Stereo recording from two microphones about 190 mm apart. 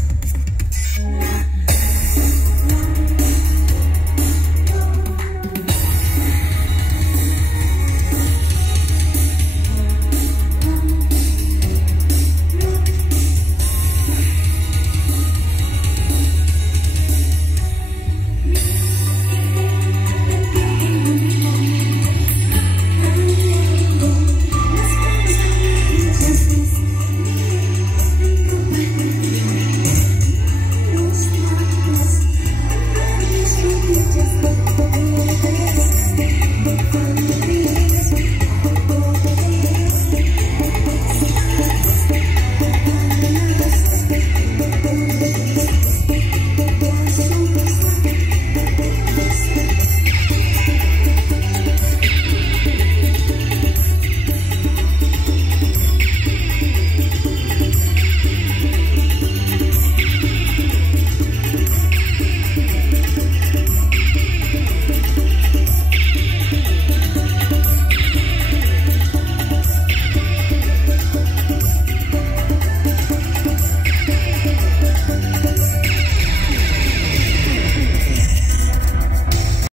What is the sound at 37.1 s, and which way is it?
Music, 65° right (ahead or behind).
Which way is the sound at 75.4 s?
60° right (ahead or behind).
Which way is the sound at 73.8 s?
45° right (ahead or behind).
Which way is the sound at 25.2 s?
40° right (ahead or behind).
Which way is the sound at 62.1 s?
40° right (ahead or behind).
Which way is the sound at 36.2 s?
40° right (ahead or behind).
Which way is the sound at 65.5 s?
35° right (ahead or behind).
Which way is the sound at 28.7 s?
55° right (ahead or behind).